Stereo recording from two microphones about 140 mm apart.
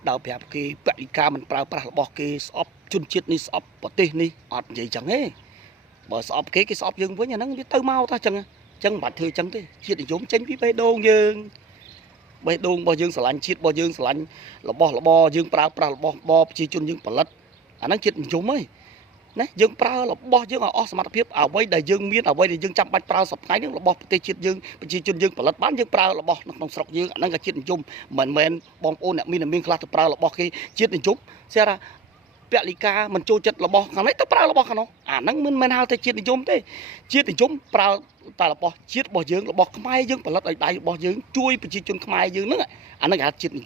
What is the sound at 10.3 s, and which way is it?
Speech, 25° right (ahead or behind).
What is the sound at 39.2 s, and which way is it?
Speech, 20° right (ahead or behind).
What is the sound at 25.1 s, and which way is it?
Speech, 30° right (ahead or behind).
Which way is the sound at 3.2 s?
15° right (ahead or behind).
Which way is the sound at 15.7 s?
45° right (ahead or behind).